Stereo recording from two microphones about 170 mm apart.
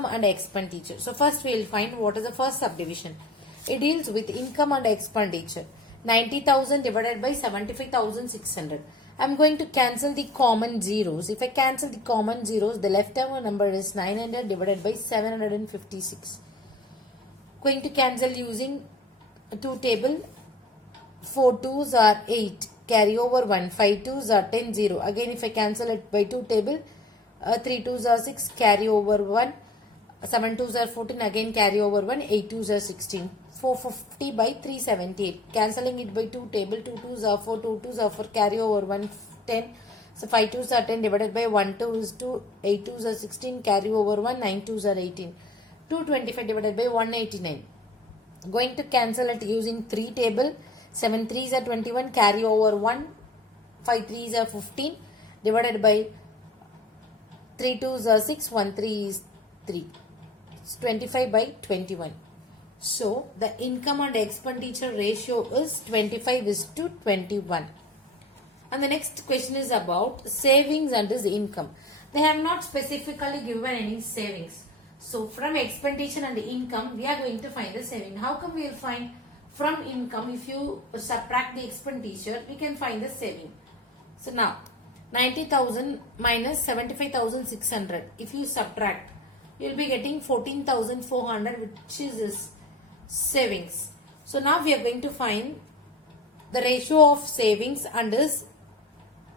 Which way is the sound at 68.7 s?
40° left (ahead or behind).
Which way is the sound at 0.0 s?
30° left (ahead or behind).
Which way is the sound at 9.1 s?
20° left (ahead or behind).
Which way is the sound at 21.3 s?
20° left (ahead or behind).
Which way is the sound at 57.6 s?
20° left (ahead or behind).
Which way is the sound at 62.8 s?
40° left (ahead or behind).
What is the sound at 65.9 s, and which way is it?
A woman's voice, 25° left (ahead or behind).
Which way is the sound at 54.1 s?
25° left (ahead or behind).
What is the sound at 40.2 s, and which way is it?
A woman's voice, 20° left (ahead or behind).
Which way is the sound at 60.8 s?
20° left (ahead or behind).